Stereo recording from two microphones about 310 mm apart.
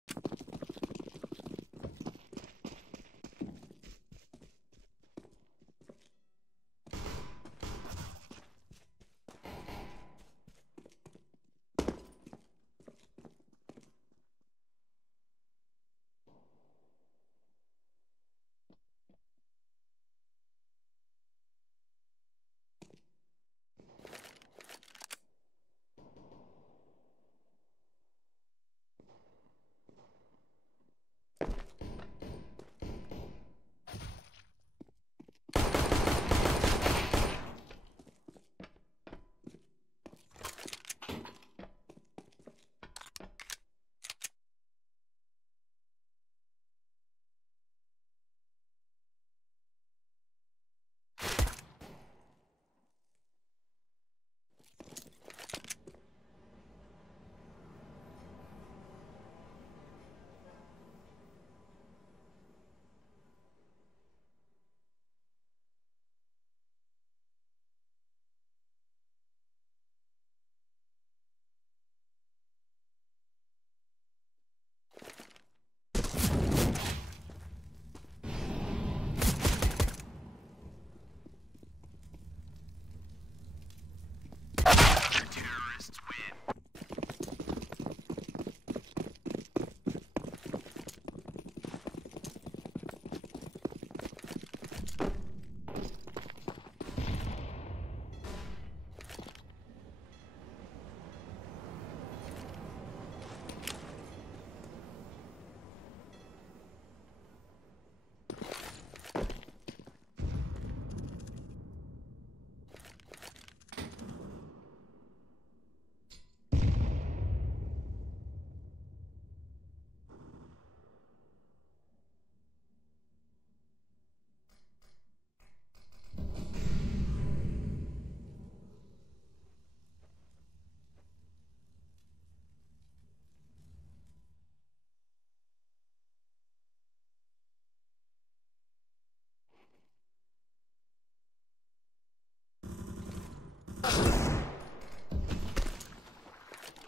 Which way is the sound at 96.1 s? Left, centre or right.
Centre.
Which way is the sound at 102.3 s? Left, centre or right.
Centre.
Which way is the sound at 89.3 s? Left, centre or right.
Centre.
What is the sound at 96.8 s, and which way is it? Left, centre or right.
Fusillade, left.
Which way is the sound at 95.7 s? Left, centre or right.
Centre.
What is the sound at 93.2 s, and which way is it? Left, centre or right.
Clip-clop, centre.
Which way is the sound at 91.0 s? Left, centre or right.
Centre.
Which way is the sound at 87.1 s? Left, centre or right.
Centre.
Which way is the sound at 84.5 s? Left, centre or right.
Centre.